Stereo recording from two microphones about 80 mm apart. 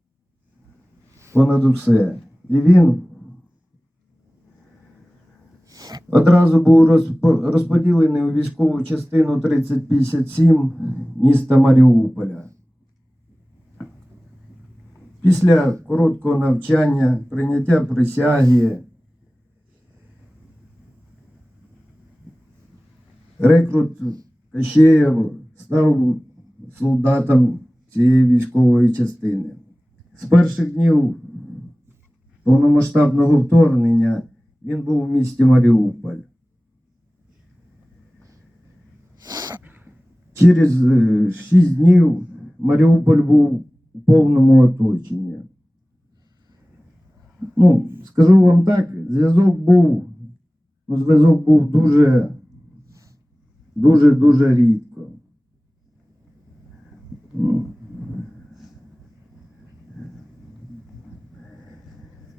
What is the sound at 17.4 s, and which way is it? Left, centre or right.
Speech, left.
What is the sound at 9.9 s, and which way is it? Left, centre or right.
Speech, right.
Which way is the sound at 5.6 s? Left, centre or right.
Right.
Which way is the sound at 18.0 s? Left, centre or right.
Right.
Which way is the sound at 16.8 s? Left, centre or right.
Centre.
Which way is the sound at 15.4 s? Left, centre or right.
Centre.